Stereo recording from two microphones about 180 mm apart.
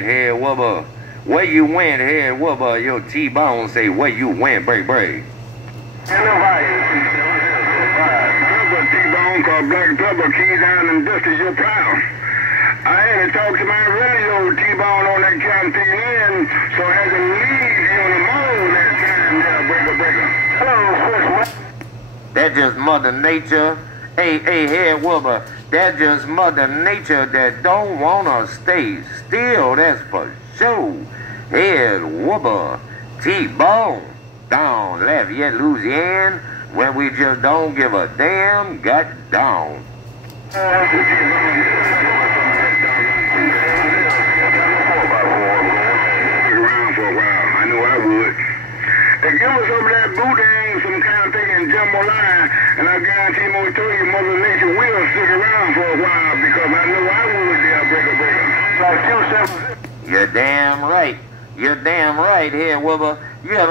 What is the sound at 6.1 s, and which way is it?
Speech, 60° right (ahead or behind).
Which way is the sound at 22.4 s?
40° right (ahead or behind).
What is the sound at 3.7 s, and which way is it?
Speech, 65° right (ahead or behind).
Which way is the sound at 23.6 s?
45° right (ahead or behind).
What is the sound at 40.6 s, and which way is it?
Speech, 60° right (ahead or behind).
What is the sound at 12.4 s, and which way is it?
Radio, 60° right (ahead or behind).